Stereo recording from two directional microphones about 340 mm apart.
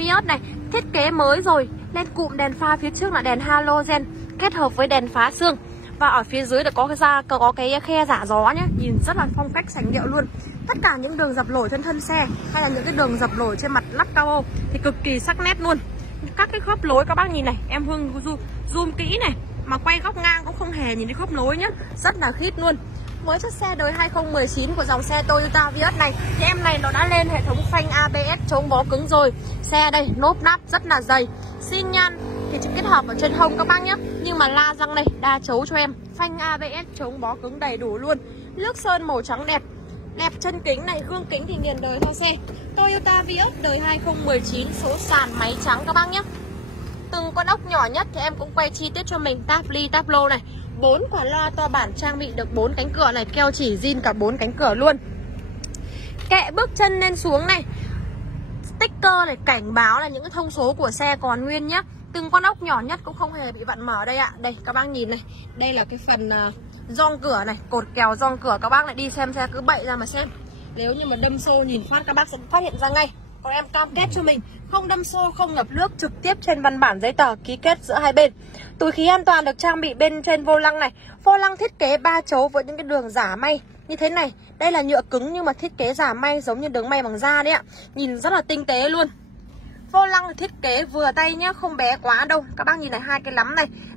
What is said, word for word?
Vios này, thiết kế mới rồi. Lên cụm đèn pha phía trước là đèn halogen kết hợp với đèn phá sương. Và ở phía dưới là có cái da có cái khe giả gió nhé, nhìn rất là phong cách sành điệu luôn. Tất cả những đường dập nổi trên thân xe hay là những cái đường dập nổi trên mặt lắp cao thì cực kỳ sắc nét luôn. Các cái khớp nối các bác nhìn này, em Hương zoom, zoom kỹ này, mà quay góc ngang cũng không hề nhìn thấy khớp nối nhá, rất là khít luôn. Với chiếc xe đời hai không một chín của dòng xe Toyota Vios này thì em này nó đã lên hệ thống phanh a bê ét chống bó cứng rồi. Xe đây nốp nắp rất là dày. Xi nhan thì chỉ kết hợp ở trên hông các bác nhé. Nhưng mà la răng đây, đa chấu cho em. Phanh a bê ét chống bó cứng đầy đủ luôn. Nước sơn màu trắng đẹp. Đẹp chân kính này, gương kính thì liền đời theo xe. Toyota Vios đời hai không một chín, số sàn máy trắng các bác nhé. Từng con ốc nhỏ nhất thì em cũng quay chi tiết cho mình. Táp ly táp lô này, bốn quả loa to bản trang bị được bốn cánh cửa này, keo chỉ zin cả bốn cánh cửa luôn. Kệ bước chân lên xuống này, sticker này cảnh báo là những cái thông số của xe còn nguyên nhé. Từng con ốc nhỏ nhất cũng không hề bị vặn mở đây ạ. Đây các bác nhìn này, đây là cái phần uh, gioăng cửa này, cột kèo gioăng cửa. Các bác lại đi xem xe cứ bậy ra mà xem. Nếu như mà đâm xô nhìn phát các bác sẽ phát hiện ra ngay. Còn em cam kết cho mình không đâm xô, không ngập nước, trực tiếp trên văn bản giấy tờ ký kết giữa hai bên. Túi khí an toàn được trang bị bên trên vô lăng này. Vô lăng thiết kế ba chấu với những cái đường giả may như thế này. Đây là nhựa cứng nhưng mà thiết kế giả may giống như đường may bằng da đấy ạ. Nhìn rất là tinh tế luôn. Vô lăng thiết kế vừa tay nhá, không bé quá đâu. Các bác nhìn này, hai cái lắm này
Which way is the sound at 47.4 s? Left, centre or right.
Centre.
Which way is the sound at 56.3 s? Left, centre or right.
Centre.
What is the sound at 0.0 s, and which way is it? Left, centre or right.
Speech, centre.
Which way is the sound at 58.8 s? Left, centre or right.
Centre.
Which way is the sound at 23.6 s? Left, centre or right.
Centre.